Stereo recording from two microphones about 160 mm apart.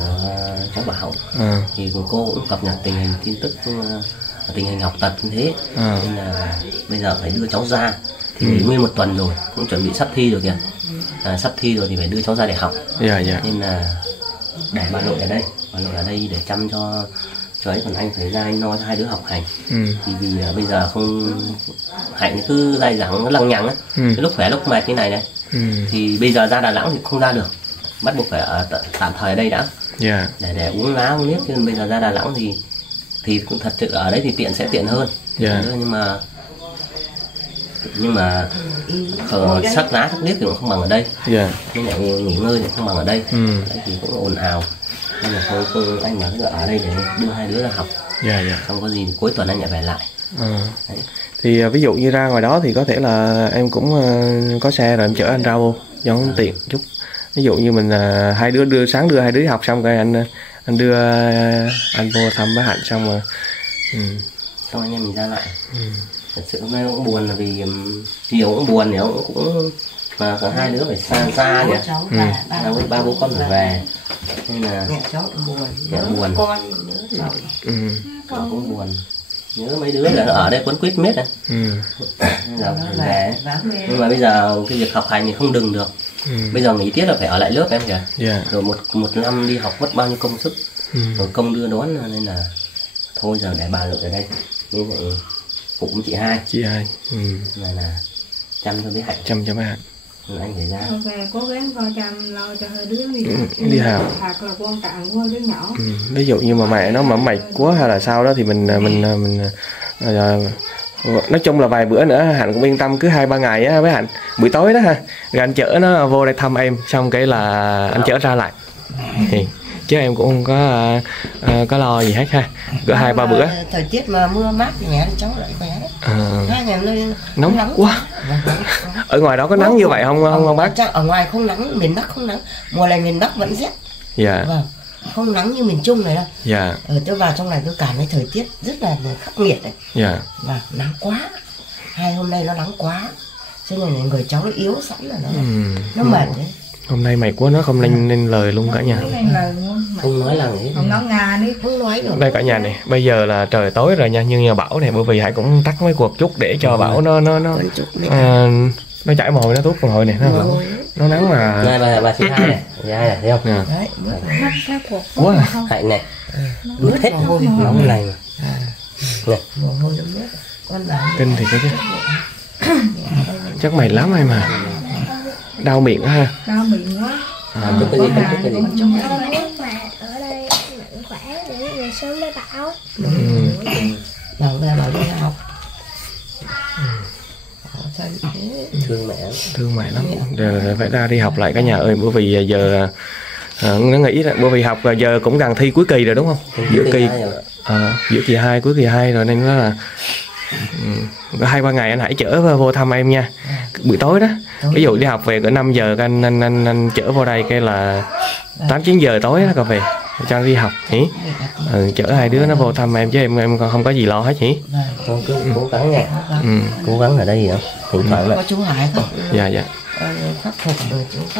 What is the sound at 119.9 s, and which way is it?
Speech, centre (ahead or behind).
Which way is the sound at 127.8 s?
5° right (ahead or behind).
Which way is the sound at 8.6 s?
5° left (ahead or behind).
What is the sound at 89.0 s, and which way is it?
Speech, 10° right (ahead or behind).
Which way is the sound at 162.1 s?
5° left (ahead or behind).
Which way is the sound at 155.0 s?
5° left (ahead or behind).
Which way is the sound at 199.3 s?
5° left (ahead or behind).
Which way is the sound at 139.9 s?
5° right (ahead or behind).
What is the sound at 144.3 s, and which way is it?
Speech, 45° right (ahead or behind).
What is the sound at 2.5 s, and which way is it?
Speech, 10° left (ahead or behind).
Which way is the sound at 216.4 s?
5° right (ahead or behind).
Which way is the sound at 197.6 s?
Centre (ahead or behind).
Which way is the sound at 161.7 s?
25° left (ahead or behind).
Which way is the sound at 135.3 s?
50° right (ahead or behind).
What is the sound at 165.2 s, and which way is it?
Speech, 5° left (ahead or behind).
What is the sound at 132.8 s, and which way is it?
Speech, 35° right (ahead or behind).